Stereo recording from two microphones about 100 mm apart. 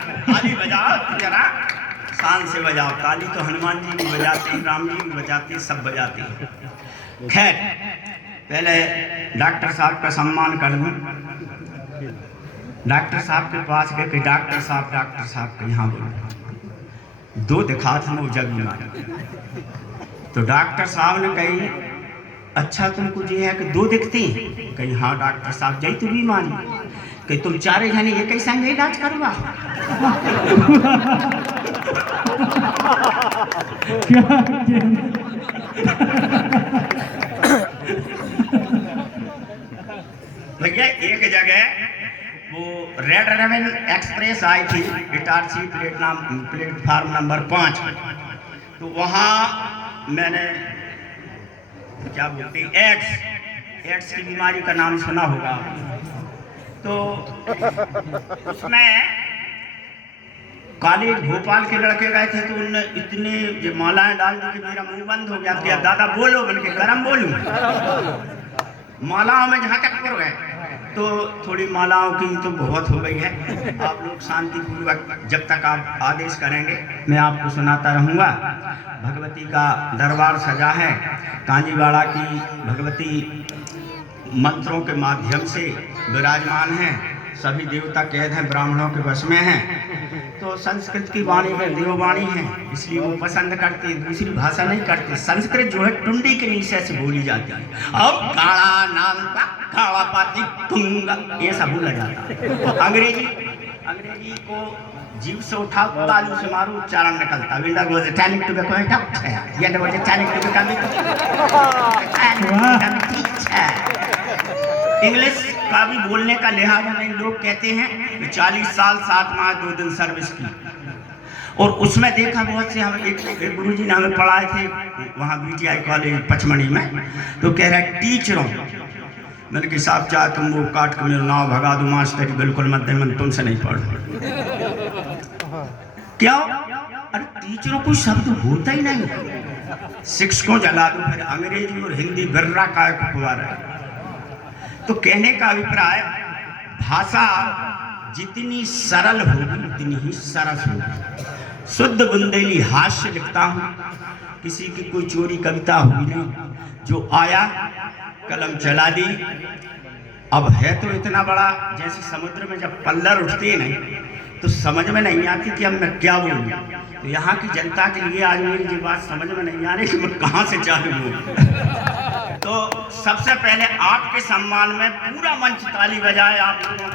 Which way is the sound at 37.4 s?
25° left (ahead or behind).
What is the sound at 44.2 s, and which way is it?
A man's voice, 15° right (ahead or behind).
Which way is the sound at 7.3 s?
20° right (ahead or behind).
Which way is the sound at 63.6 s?
20° right (ahead or behind).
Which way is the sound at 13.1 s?
15° right (ahead or behind).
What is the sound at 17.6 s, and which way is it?
A man's voice, 15° right (ahead or behind).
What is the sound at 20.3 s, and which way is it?
A man's voice, 15° right (ahead or behind).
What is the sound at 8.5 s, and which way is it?
A man's voice, 20° right (ahead or behind).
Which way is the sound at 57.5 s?
20° right (ahead or behind).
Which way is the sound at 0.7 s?
20° right (ahead or behind).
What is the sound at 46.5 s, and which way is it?
Music, 15° right (ahead or behind).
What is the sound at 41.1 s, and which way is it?
A woman's voice, 15° right (ahead or behind).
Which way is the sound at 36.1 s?
25° right (ahead or behind).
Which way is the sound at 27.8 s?
20° right (ahead or behind).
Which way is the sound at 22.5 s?
20° right (ahead or behind).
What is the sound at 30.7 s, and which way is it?
A man's voice, 25° right (ahead or behind).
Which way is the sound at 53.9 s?
35° right (ahead or behind).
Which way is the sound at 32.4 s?
25° right (ahead or behind).